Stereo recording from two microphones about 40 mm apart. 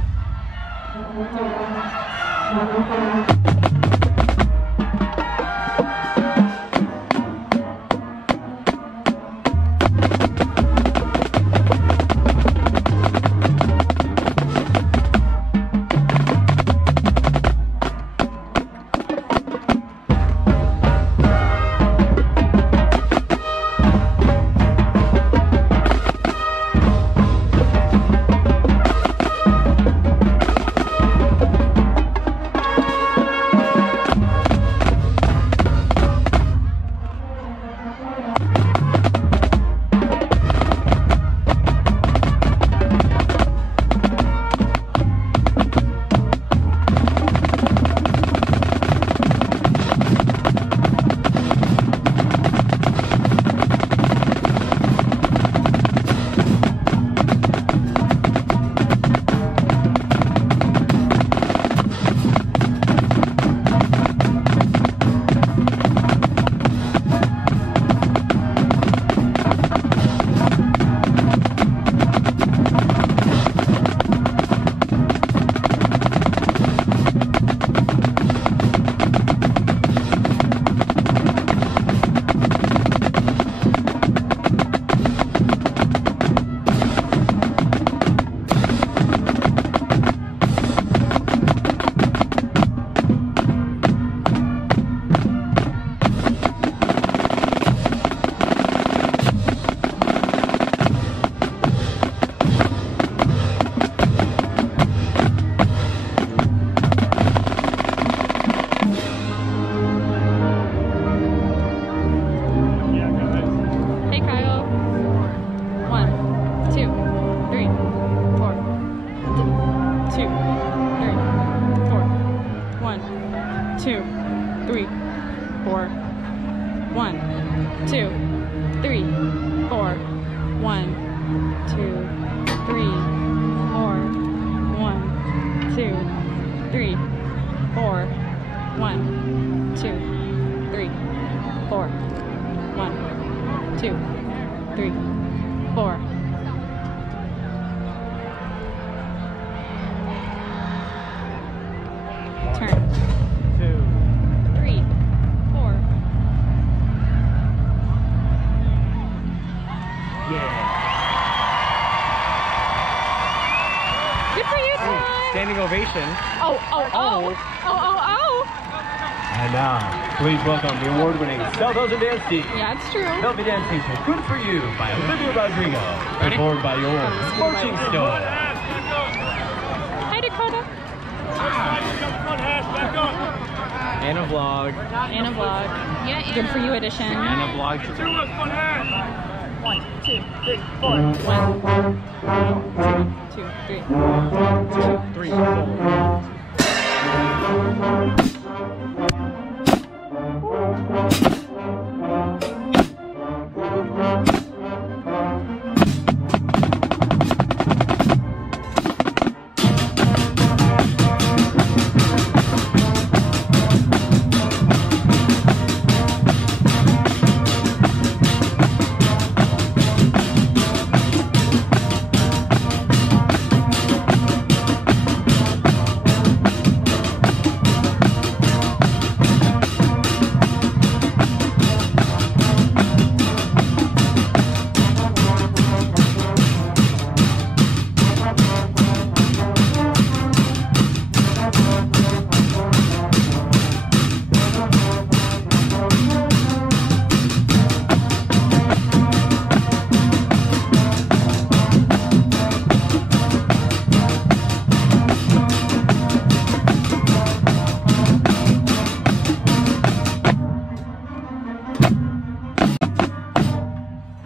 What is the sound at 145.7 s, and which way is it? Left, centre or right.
Music, left.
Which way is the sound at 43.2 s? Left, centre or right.
Left.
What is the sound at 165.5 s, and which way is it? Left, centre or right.
Speech, left.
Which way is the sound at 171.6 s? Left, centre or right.
Left.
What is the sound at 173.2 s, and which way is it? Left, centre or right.
A man's voice, left.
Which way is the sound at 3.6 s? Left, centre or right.
Left.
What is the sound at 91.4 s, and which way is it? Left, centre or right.
Music, left.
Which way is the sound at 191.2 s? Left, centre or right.
Left.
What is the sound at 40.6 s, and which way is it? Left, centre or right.
Music, left.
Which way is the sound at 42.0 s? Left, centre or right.
Left.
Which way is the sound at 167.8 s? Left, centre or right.
Left.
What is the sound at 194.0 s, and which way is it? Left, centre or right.
Brass instrument, centre.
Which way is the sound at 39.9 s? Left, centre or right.
Left.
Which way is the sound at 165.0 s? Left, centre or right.
Left.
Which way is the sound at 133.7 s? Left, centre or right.
Left.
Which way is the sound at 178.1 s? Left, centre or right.
Centre.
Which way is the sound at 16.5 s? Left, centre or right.
Centre.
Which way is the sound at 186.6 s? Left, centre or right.
Left.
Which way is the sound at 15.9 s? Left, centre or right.
Left.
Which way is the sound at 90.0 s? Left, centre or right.
Left.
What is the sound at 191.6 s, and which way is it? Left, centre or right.
Brass instrument, centre.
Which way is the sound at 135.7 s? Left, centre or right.
Left.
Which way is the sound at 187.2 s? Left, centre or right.
Centre.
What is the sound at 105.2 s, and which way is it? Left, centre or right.
Music, centre.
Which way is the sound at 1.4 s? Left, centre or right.
Centre.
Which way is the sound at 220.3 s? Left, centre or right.
Left.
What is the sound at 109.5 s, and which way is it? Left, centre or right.
Music, left.